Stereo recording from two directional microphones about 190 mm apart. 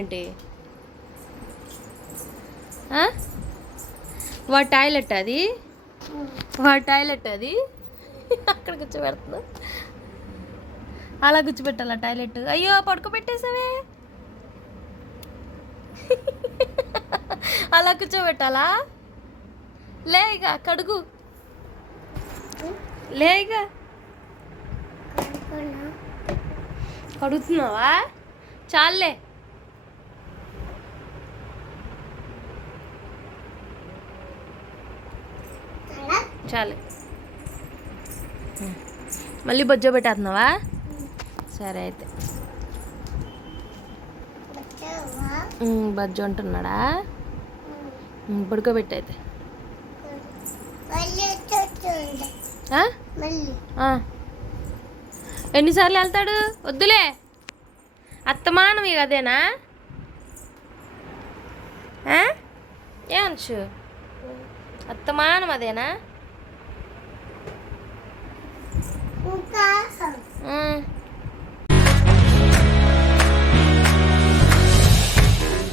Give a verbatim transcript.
అంటే వా టాయిలెట్ అది వా టాయిలెట్ అది అక్కడ కూర్చోబెడుతుందా అలా కూర్చోబెట్టాలా టాయిలెట్ అయ్యో పడుకోబెట్టేసావే అలా కూర్చోబెట్టాలా లేగా కడుగు లేగా కడుగుతున్నావా చాలే చాలే మళ్ళీ బొజ్జ పెట్టేస్తున్నావా సరే అయితే బజ్జ ఉంటున్నాడా పడుకోబెట్టయితే ఎన్నిసార్లు వెళ్తాడు వద్దులే అత్తమానం ఇక అదేనా ఏమచ్చు అత్తమానం అదేనా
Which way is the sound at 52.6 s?
5° right (ahead or behind).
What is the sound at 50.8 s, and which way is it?
Child singing, 5° left (ahead or behind).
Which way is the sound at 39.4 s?
10° left (ahead or behind).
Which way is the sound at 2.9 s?
5° left (ahead or behind).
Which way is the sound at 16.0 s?
10° left (ahead or behind).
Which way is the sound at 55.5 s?
Centre (ahead or behind).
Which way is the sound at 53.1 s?
15° left (ahead or behind).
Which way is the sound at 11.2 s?
10° left (ahead or behind).